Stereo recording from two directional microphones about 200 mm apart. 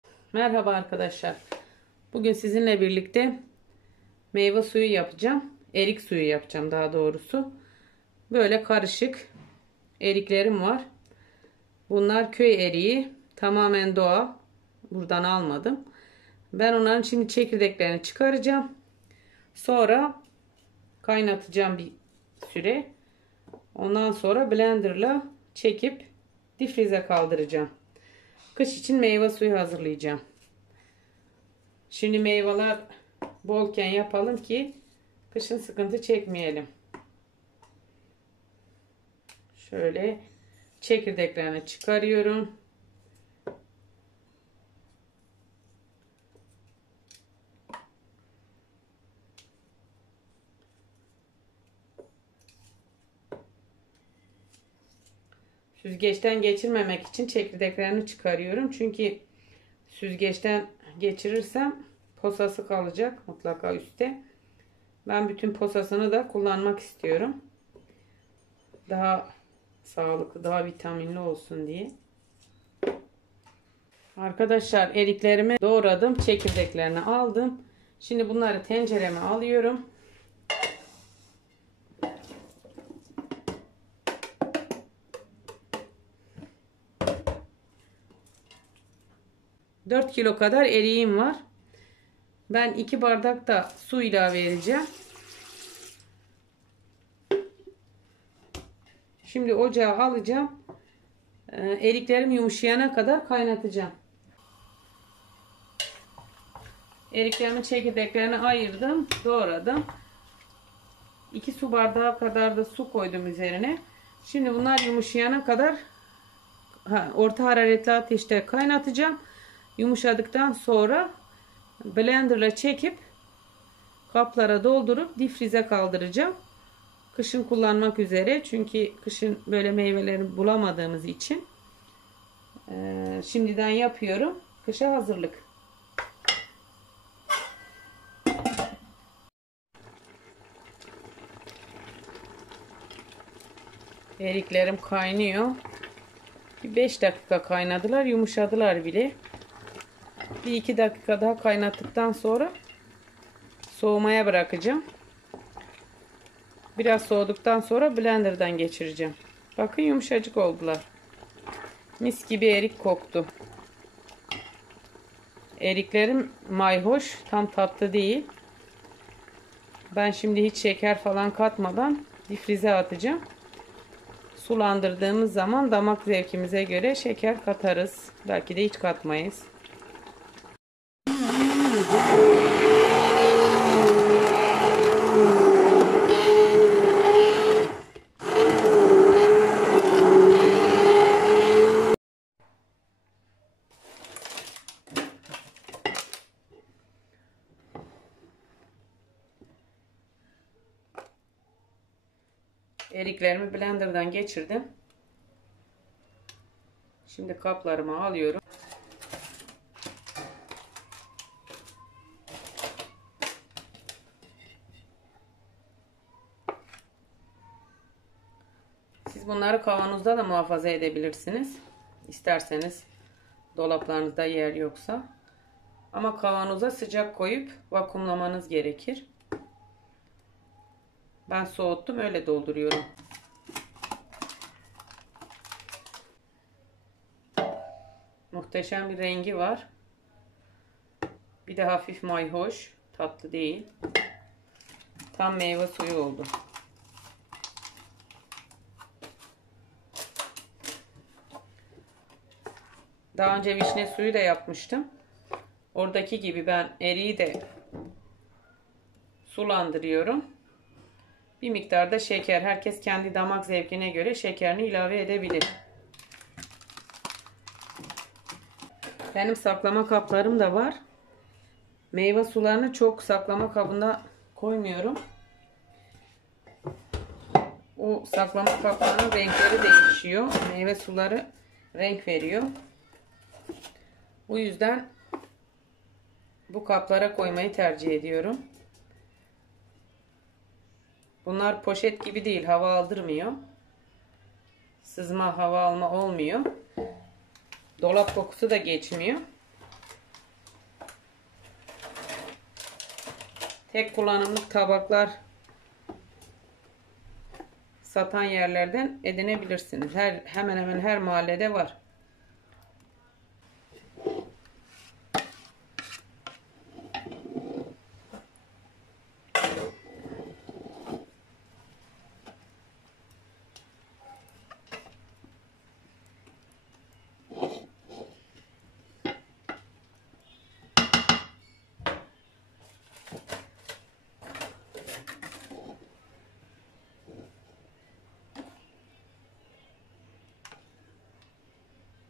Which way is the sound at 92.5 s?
50° right (ahead or behind).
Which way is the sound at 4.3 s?
50° right (ahead or behind).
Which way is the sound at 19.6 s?
55° right (ahead or behind).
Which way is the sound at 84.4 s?
5° right (ahead or behind).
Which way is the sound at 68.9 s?
45° right (ahead or behind).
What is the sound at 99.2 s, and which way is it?
Speech, 45° right (ahead or behind).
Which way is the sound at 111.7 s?
50° right (ahead or behind).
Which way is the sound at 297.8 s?
50° right (ahead or behind).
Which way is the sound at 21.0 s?
50° right (ahead or behind).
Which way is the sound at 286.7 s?
50° right (ahead or behind).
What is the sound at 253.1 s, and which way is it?
Speech, 50° right (ahead or behind).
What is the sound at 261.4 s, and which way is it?
Speech, 45° right (ahead or behind).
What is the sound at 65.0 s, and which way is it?
Speech, 45° right (ahead or behind).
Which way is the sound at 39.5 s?
45° right (ahead or behind).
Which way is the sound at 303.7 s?
50° right (ahead or behind).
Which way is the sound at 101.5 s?
50° right (ahead or behind).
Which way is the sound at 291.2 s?
45° right (ahead or behind).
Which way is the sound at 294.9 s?
45° right (ahead or behind).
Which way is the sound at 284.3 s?
55° right (ahead or behind).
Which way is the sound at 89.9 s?
50° right (ahead or behind).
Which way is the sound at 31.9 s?
50° right (ahead or behind).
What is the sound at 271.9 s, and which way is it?
Speech, 50° right (ahead or behind).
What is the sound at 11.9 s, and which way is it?
Speech, 50° right (ahead or behind).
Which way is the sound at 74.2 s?
45° right (ahead or behind).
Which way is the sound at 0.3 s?
45° right (ahead or behind).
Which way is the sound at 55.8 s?
45° right (ahead or behind).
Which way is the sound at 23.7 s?
50° right (ahead or behind).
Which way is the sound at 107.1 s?
50° right (ahead or behind).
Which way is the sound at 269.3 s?
50° right (ahead or behind).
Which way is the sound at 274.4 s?
30° right (ahead or behind).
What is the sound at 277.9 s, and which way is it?
Speech, 45° right (ahead or behind).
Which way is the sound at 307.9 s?
50° right (ahead or behind).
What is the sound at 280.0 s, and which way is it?
Speech, 45° right (ahead or behind).